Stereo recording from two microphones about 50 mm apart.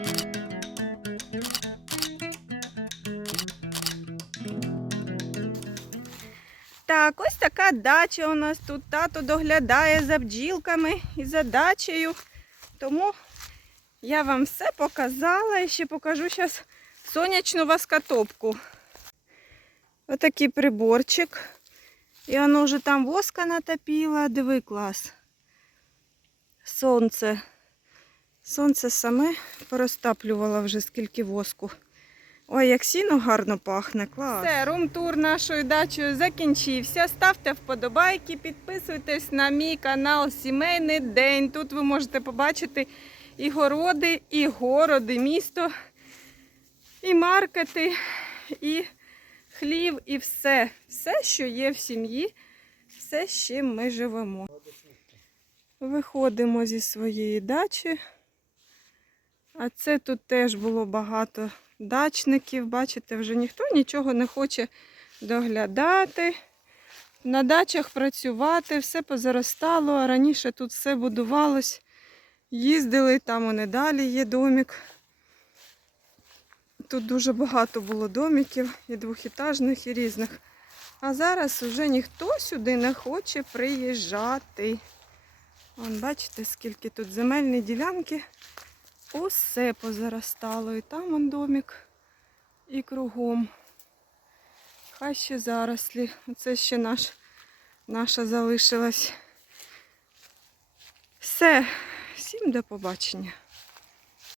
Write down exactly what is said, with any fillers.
Так, ось така дача у нас тут. Тато доглядає за бджілками і за дачею. Тому я вам все показала і ще покажу зараз сонячну воскотопку. Отакий приборчик. І воно вже там воска натопило. Диви, клас. Сонце. Сонце саме порозтаплювало вже скільки воску. Ой, як сіно гарно пахне, клас. Все, рум-тур нашою дачею закінчився. Ставте вподобайки, підписуйтесь на мій канал Сімейний день. Тут ви можете побачити і городи, і городи, місто, і маркети, і хлів, і все. Все, що є в сім'ї, все, з чим ми живемо. Виходимо зі своєї дачі. А це тут теж було багато дачників. Бачите, вже ніхто нічого не хоче доглядати. На дачах працювати, все позаростало. А раніше тут все будувалось. Їздили, там вони далі є домик. Тут дуже багато було домиків, і двохетажних, і різних. А зараз вже ніхто сюди не хоче приїжджати. Вон, бачите, скільки тут земельні ділянки. Усе позаростало. І там вон домик, і кругом. Хай ще зарослі. Оце ще наш, наша залишилась. Все. Всім до побачення.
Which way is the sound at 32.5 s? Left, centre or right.
Left.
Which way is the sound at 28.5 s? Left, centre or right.
Left.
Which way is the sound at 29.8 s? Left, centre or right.
Left.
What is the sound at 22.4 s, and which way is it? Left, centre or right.
Speech, left.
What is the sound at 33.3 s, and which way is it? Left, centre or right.
Speech, left.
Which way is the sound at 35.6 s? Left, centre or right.
Centre.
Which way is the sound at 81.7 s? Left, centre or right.
Left.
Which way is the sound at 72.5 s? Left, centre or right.
Left.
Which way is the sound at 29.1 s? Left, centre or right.
Left.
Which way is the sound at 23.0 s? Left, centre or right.
Left.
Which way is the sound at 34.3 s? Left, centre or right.
Left.